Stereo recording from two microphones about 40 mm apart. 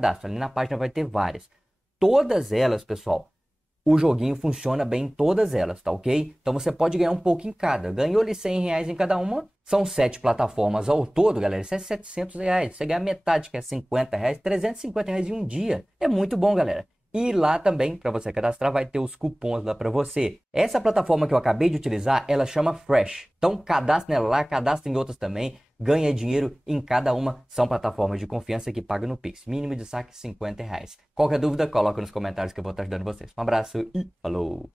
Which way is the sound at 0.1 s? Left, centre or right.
Centre.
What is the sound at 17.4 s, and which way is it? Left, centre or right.
Speech, centre.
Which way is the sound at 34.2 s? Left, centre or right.
Centre.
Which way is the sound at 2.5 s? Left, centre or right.
Centre.